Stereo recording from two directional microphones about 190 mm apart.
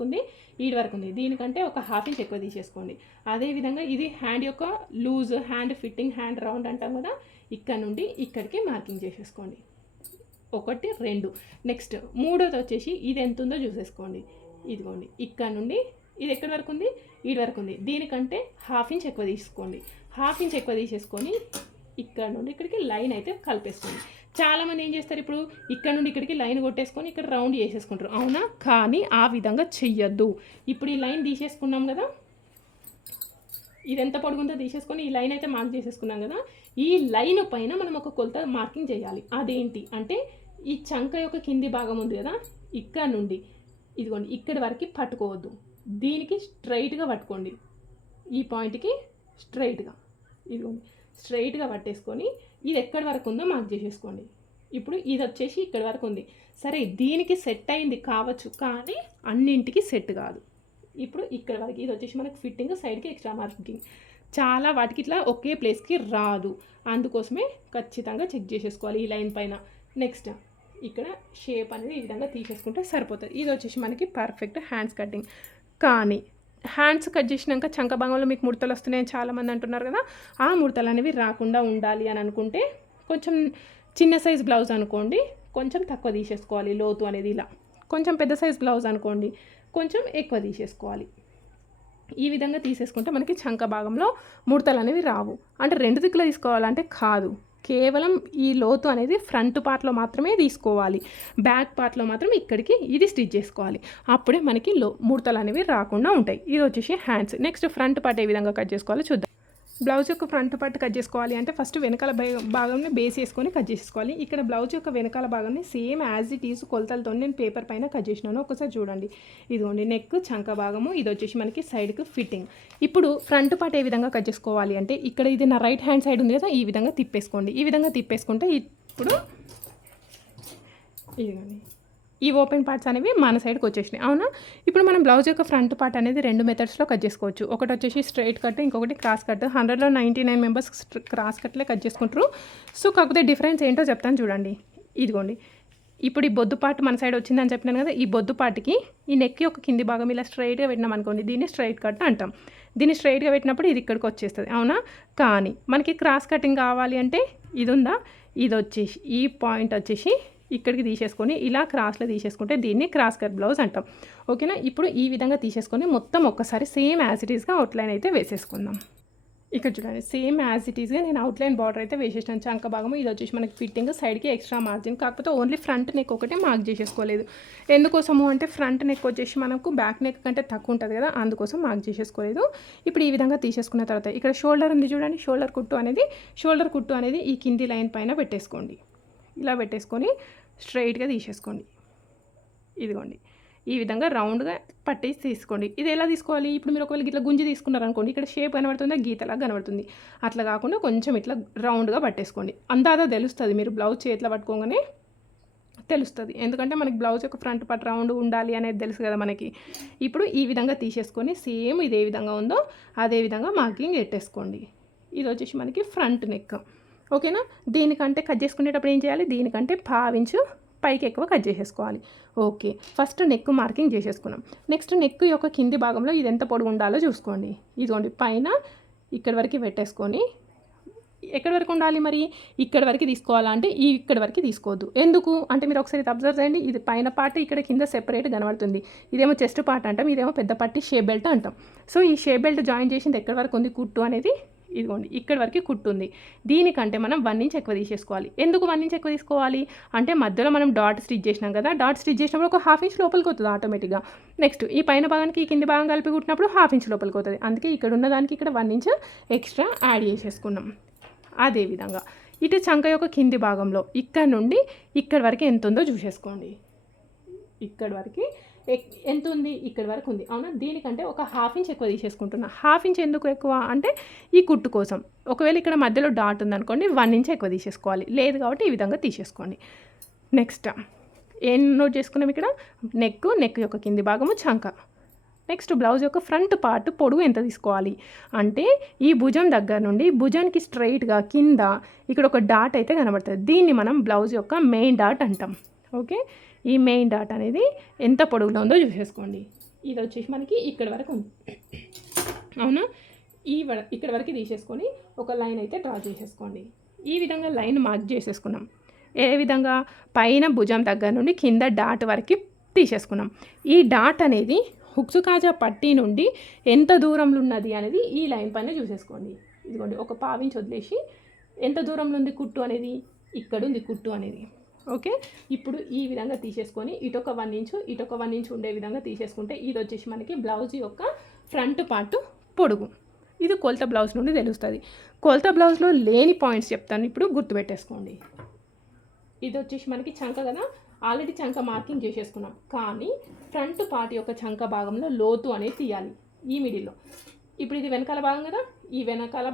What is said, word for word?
ఉంది, ఈడి వరకు ఉంది. దీనికంటే ఒక హాఫ్ ఇంచ్ ఎక్కువ తీసేసుకోండి. అదేవిధంగా ఇది హ్యాండ్ యొక్క loose, hand fitting, hand round అంటాం కదా, ఇక్కడ నుండి ఇక్కడికి మార్కింగ్ చేసేసుకోండి. ఒకటి, రెండు. నెక్స్ట్ మూడోది వచ్చేసి ఇది ఎంత ఉందో చూసేసుకోండి. ఇదిగోండి ఇక్కడ నుండి ఇది ఎక్కడి వరకు ఉంది, ఈడి వరకు ఉంది. దీనికంటే హాఫ్ ఇంచ్ ఎక్కువ తీసుకోండి. హాఫ్ ఇంచ్ ఎక్కువ తీసేసుకొని ఇక్కడ నుండి ఇక్కడికి లైన్ అయితే కలిపేసుకోండి. చాలామంది ఏం చేస్తారు, ఇప్పుడు ఇక్కడ నుండి ఇక్కడికి లైన్ కొట్టేసుకొని ఇక్కడ రౌండ్ చేసేసుకుంటారు. అవునా, కానీ ఆ విధంగా చెయ్యొద్దు. ఇప్పుడు ఈ లైన్ తీసేసుకున్నాం కదా, ఇది ఎంత పొడుగుందో తీసేసుకొని ఈ లైన్ అయితే మార్క్ చేసేసుకున్నాం కదా, ఈ లైన్ పైన మనం ఒక కొలత మార్కింగ్ చేయాలి. అదేంటి అంటే ఈ చంక యొక్క కింది భాగం ఉంది కదా, ఇక్కడ నుండి ఇదిగోండి ఇక్కడి వరకు పట్టుకోవద్దు, దీనికి స్ట్రైట్గా పట్టుకోండి. ఈ పాయింట్కి స్ట్రైట్గా ఇదిగోండి స్ట్రైట్గా పట్టేసుకొని ఇది ఎక్కడి వరకు ఉందో మార్క్ చేసేసుకోండి. ఇప్పుడు ఇది వచ్చేసి ఇక్కడి వరకు ఉంది. సరే, దీనికి సెట్ అయింది కావచ్చు, కానీ అన్నింటికి సెట్ కాదు. ఇప్పుడు ఇక్కడ వరకు ఇది వచ్చేసి మనకు ఫిట్టింగ్, సైడ్కి ఎక్స్ట్రా మార్కింగ్. చాలా వాటికి ఇట్లా ఒకే ప్లేస్కి రాదు, అందుకోసమే ఖచ్చితంగా చెక్ చేసేసుకోవాలి ఈ లైన్ పైన. నెక్స్ట్ ఇక్కడ షేప్ అనేది ఈ విధంగా తీసేసుకుంటే సరిపోతుంది. ఇది వచ్చేసి మనకి పర్ఫెక్ట్ హ్యాండ్స్ కటింగ్. కానీ హ్యాండ్స్ కట్ చేసినాక చంక భాగంలో మీకు ముడతలు వస్తున్నాయని చాలామంది అంటున్నారు కదా, ఆ ముడతలు అనేవి రాకుండా ఉండాలి అని అనుకుంటే కొంచెం చిన్న సైజ్ బ్లౌజ్ అనుకోండి, కొంచెం తక్కువ తీసేసుకోవాలి లోతు అనేది. ఇలా కొంచెం పెద్ద సైజ్ బ్లౌజ్ అనుకోండి, కొంచెం ఎక్కువ తీసేసుకోవాలి. ఈ విధంగా తీసేసుకుంటే మనకి చంక భాగంలో ముడతలు అనేవి రావు. అంటే రెండు దిక్కులు తీసుకోవాలంటే కాదు, కేవలం ఈ లోతు అనేది ఫ్రంట్ పార్ట్లో మాత్రమే తీసుకోవాలి, బ్యాక్ పార్ట్లో మాత్రం ఇక్కడికి ఇది స్టిచ్ చేసుకోవాలి. అప్పుడే మనకి లో ముడతలు అనేవి రాకుండా ఉంటాయి. ఇది వచ్చేసి hands. Next front part A విధంగా కట్ చేసుకోవాలో చూద్దాం. బ్లౌజ్ యొక్క ఫ్రంట్ పార్ట్ కట్ చేసుకోవాలి అంటే ఫస్ట్ వెనకాల భాగంని బేస్ చేసుకొని కట్ చేసుకోవాలి. ఇక్కడ బ్లౌజ్ యొక్క వెనకాల భాగాన్ని సేమ్ యాజ్ ఇట్ ఈజ్ కొలతలతో నేను పేపర్ పైన కట్ చేసినాను, ఒకసారి చూడండి. ఇదిగోండి నెక్, చంక భాగము, ఇది వచ్చేసి మనకి సైడ్కి ఫిట్టింగ్. ఇప్పుడు ఫ్రంట్ పార్ట్ ఏ విధంగా కట్ చేసుకోవాలి అంటే ఇక్కడ ఇది నా రైట్ హ్యాండ్ సైడ్ ఉంది కదా, ఈ విధంగా తిప్పేసుకోండి. ఈ విధంగా తిప్పేసుకుంటే ఇప్పుడు ఇదిగోండి ఈ ఓపెన్ పార్ట్స్ అనేవి మన సైడ్కి వచ్చేసినాయి. అవునా, ఇప్పుడు మనం బ్లౌజ్ యొక్క ఫ్రంట్ పార్ట్ అనేది రెండు మెథడ్స్లో కట్ చేసుకోవచ్చు. ఒకటి వచ్చేసి స్ట్రైట్ కట్, ఇంకొకటి క్రాస్ కట్. హండ్రెడ్లో ninety nine members cross కట్లే cut చేసుకుంటారు. సో కాకపోతే డిఫరెన్స్ ఏంటో చెప్తాను చూడండి. ఇదిగోండి ఇప్పుడు ఈ బొద్దు పార్ట్ మన సైడ్ వచ్చిందని చెప్పినాను కదా, ఈ బొద్దు పార్ట్కి ఈ నెక్ యొక్క కింది భాగం ఇలా స్ట్రైట్గా పెట్టినాం అనుకోండి, దీన్ని స్ట్రైట్ కట్ అంటాం. దీన్ని స్ట్రైట్గా పెట్టినప్పుడు ఇది ఇక్కడికి వచ్చేస్తుంది. అవునా, కానీ మనకి క్రాస్ కటింగ్ కావాలి అంటే ఇది ఉందా, ఇది వచ్చేసి ఈ పాయింట్ వచ్చేసి ఇక్కడికి తీసేసుకొని ఇలా క్రాస్లో తీసేసుకుంటే దీన్ని క్రాస్ కట్ బ్లౌజ్ అంటాం. ఓకేనా, ఇప్పుడు ఈ విధంగా తీసేసుకొని మొత్తం ఒక్కసారి సేమ్ యాజ్ ఇట్ ఈస్గా అవుట్లైన్ అయితే వేసేసుకుందాం. ఇక్కడ చూడండి సేమ్ యాజ్ ఇట్ ఈస్గా నేను అవుట్లైన్ బార్డర్ అయితే వేసేసాను. చంక భాగము ఇది వచ్చేసి మనకి ఫిట్టింగ్, సైడ్కి ఎక్స్ట్రా మార్జిన్. కాకపోతే ఓన్లీ ఫ్రంట్ నెక్ ఒకటే మార్క్ చేసేసుకోలేదు. ఎందుకోసము అంటే ఫ్రంట్ నెక్ వచ్చేసి మనకు బ్యాక్ నెక్ కంటే తక్కువ ఉంటుంది కదా, అందుకోసం మార్క్ చేసేసుకోలేదు. ఇప్పుడు ఈ విధంగా తీసేసుకున్న తర్వాత ఇక్కడ షోల్డర్ ఉంది చూడండి, షోల్డర్ కుట్టు అనేది షోల్డర్ కుట్టు అనేది ఈ కింది లైన్ పైన పెట్టేసుకోండి. ఇలా పెట్టేసుకొని స్ట్రైట్గా తీసేసుకోండి. ఇదిగోండి ఈ విధంగా రౌండ్గా పట్టేసి తీసుకోండి. ఇది ఎలా తీసుకోవాలి, ఇప్పుడు మీరు ఒకవేళ ఇట్లా గుంజి తీసుకున్నారనుకోండి, ఇక్కడ షేప్ కనబడుతుంది, గీతలా కనబడుతుంది. అట్లా కాకుండా కొంచెం ఇట్లా రౌండ్గా పట్టేసుకోండి. అందాదా తెలుస్తుంది, మీరు బ్లౌజ్ చేతిలో పట్టుకోగానే తెలుస్తుంది. ఎందుకంటే మనకి బ్లౌజ్ యొక్క ఫ్రంట్ పార్ట్ రౌండ్ ఉండాలి అనేది తెలుసు కదా మనకి. ఇప్పుడు ఈ విధంగా తీసేసుకొని సేమ్ ఇదే విధంగా ఉందో అదే విధంగా మార్కింగ్ పెట్టేసుకోండి. ఇది వచ్చేసి మనకి ఫ్రంట్ నెక్. ఓకేనా, దీనికంటే కట్ చేసుకునేటప్పుడు ఏం చేయాలి, దీనికంటే పావించు పైకి ఎక్కువ కట్ చేసేసుకోవాలి. ఓకే, ఫస్ట్ నెక్ మార్కింగ్ చేసేసుకున్నాం. నెక్స్ట్ నెక్ యొక్క కింది భాగంలో ఇది ఎంత పొడుగు ఉండాలో చూసుకోండి. ఇదిగోండి పైన ఇక్కడి వరకు పెట్టేసుకొని ఎక్కడి వరకు ఉండాలి మరి, ఇక్కడి వరకు తీసుకోవాలంటే ఈ ఇక్కడి వరకు తీసుకోవద్దు. ఎందుకు అంటే మీరు ఒకసారి అబ్జర్వ్ చేయండి, ఇది పైన పార్ట్ ఇక్కడ కింద సెపరేట్ కనబడుతుంది. ఇదేమో చెస్ట్ పార్ట్ అంటాం, ఇదేమో పెద్ద పట్టి షేప్ బెల్ట్ అంటాం. సో ఈ షేప్ బెల్ట్ జాయిన్ చేసింది ఎక్కడి వరకు ఉంది కుట్టు అనేది, ఇదిగోండి ఇక్కడి వరకు కుట్టుంది. దీనికంటే మనం వన్ ఇంచ్ ఎక్కువ తీసేసుకోవాలి. ఎందుకు వన్ ఇంచ్ ఎక్కువ తీసుకోవాలి అంటే మధ్యలో మనం డాట్ స్టిచ్ చేసినాం కదా, డాట్ స్టిచ్ చేసినప్పుడు ఒక హాఫ్ ఇంచ్ లోపలికి వస్తుంది ఆటోమేటిక్గా. నెక్స్ట్ ఈ పైన భాగానికి ఈ కింది భాగం కలిపి కుట్టినప్పుడు హాఫ్ ఇంచ్ లోపలికి వస్తుంది. అందుకే ఇక్కడ ఉన్న దానికి ఇక్కడ వన్ ఇంచ్ ఎక్స్ట్రా యాడ్ చేసేసుకున్నాం. అదేవిధంగా ఇటు చంక యొక్క కింది భాగంలో ఇక్కడ నుండి ఇక్కడి వరకు ఎంత ఉందో చూసేసుకోండి. ఇక్కడి వరకు ఎంత ఉంది, ఇక్కడి వరకు ఉంది అవునా. దీనికంటే ఒక హాఫ్ ఇంచ్ ఎక్కువ తీసేసుకుంటున్నా. హాఫ్ ఇంచ్ ఎందుకు ఎక్కువ అంటే ఈ కుట్టు కోసం. ఒకవేళ ఇక్కడ మధ్యలో డాట్ ఉందనుకోండి వన్ ఇంచ్ ఎక్కువ తీసేసుకోవాలి, లేదు కాబట్టి ఈ విధంగా తీసేసుకోండి. నెక్స్ట్ ఏం నోట్ చేసుకున్నాం, ఇక్కడ నెక్, నెక్ యొక్క కింది భాగము చంక. నెక్స్ట్ బ్లౌజ్ యొక్క ఫ్రంట్ పార్ట్ పొడుగు ఎంత తీసుకోవాలి అంటే ఈ భుజం దగ్గర నుండి భుజానికి స్ట్రైట్గా కింద ఇక్కడ ఒక డాట్ అయితే కనబడుతుంది. దీన్ని మనం బ్లౌజ్ యొక్క మెయిన్ డాట్ అంటాం. ఓకే, ఈ మెయిన్ డాట్ అనేది ఎంత పొడుగులో ఉందో చూసేసుకోండి. ఇది వచ్చేసి మనకి ఇక్కడ వరకు ఉంది అవునా. ఈ ఇక్కడ వరకు తీసేసుకొని ఒక లైన్ అయితే డ్రా చేసేసుకోండి. ఈ విధంగా లైన్ మార్క్ చేసేసుకున్నాం. ఏ విధంగా పైన భుజం దగ్గర నుండి కింద డాట్ వరకు తీసేసుకున్నాం. ఈ డాట్ అనేది హుక్స్ కాజా పట్టీ నుండి ఎంత దూరంలో ఉన్నది అనేది ఈ లైన్ పైన చూసేసుకోండి. ఇదిగోండి ఒక పావించి వదిలేసి ఎంత దూరంలో ఉంది కుట్టు అనేది, ఇక్కడ ఉంది కుట్టు అనేది. ఓకే, ఇప్పుడు ఈ విధంగా తీసేసుకొని ఇటొక వన్ ఇంచు ఇటొక వన్ ఇంచు ఉండే విధంగా తీసేసుకుంటే ఇది వచ్చేసి మనకి బ్లౌజ్ యొక్క ఫ్రంట్ పార్ట్ పొడుగు. ఇది కొలత బ్లౌజ్ నుండి తెలుస్తుంది. కొలత బ్లౌజ్లో లేని పాయింట్స్ చెప్తాను, ఇప్పుడు గుర్తుపెట్టేసుకోండి. ఇది వచ్చేసి మనకి చంక కదా, ఆల్రెడీ చంక మార్కింగ్ చేసేసుకున్నాం. కానీ ఫ్రంట్ పార్ట్ యొక్క చంక భాగంలో లోతు అనేది తీయాలి ఈ మిడిల్లో. ఇప్పుడు ఇది వెనకాల భాగం కదా, ఈ వెనకాల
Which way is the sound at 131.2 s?
30° left (ahead or behind).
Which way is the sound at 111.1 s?
15° left (ahead or behind).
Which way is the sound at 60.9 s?
35° left (ahead or behind).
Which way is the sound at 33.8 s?
35° left (ahead or behind).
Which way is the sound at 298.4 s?
20° right (ahead or behind).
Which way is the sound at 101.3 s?
50° left (ahead or behind).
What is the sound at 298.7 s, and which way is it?
A woman's voice, 40° right (ahead or behind).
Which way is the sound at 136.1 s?
15° left (ahead or behind).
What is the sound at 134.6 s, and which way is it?
Speech, 45° right (ahead or behind).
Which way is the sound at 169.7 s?
25° left (ahead or behind).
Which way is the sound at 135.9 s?
5° right (ahead or behind).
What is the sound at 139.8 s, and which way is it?
A woman's voice, 10° left (ahead or behind).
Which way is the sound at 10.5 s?
45° left (ahead or behind).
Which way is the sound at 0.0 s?
30° left (ahead or behind).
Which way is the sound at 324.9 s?
5° left (ahead or behind).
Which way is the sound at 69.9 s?
35° left (ahead or behind).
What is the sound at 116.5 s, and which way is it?
A woman's voice, 25° left (ahead or behind).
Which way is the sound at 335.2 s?
5° left (ahead or behind).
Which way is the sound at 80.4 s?
25° left (ahead or behind).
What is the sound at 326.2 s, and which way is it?
Speech, 15° left (ahead or behind).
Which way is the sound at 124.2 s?
25° left (ahead or behind).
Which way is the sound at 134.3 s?
25° right (ahead or behind).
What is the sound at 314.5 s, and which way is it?
Speech, 25° left (ahead or behind).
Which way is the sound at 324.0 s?
35° right (ahead or behind).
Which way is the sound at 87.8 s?
20° left (ahead or behind).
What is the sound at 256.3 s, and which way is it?
Speech, 10° right (ahead or behind).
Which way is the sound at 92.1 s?
40° left (ahead or behind).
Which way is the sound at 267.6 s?
20° left (ahead or behind).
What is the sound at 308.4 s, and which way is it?
A woman's voice, 5° right (ahead or behind).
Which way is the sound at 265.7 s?
25° left (ahead or behind).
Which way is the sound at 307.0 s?
40° right (ahead or behind).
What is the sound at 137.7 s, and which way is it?
Speech, 25° right (ahead or behind).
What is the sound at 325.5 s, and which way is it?
Speech, 20° left (ahead or behind).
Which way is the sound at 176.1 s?
45° right (ahead or behind).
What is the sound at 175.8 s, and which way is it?
Speech, 30° right (ahead or behind).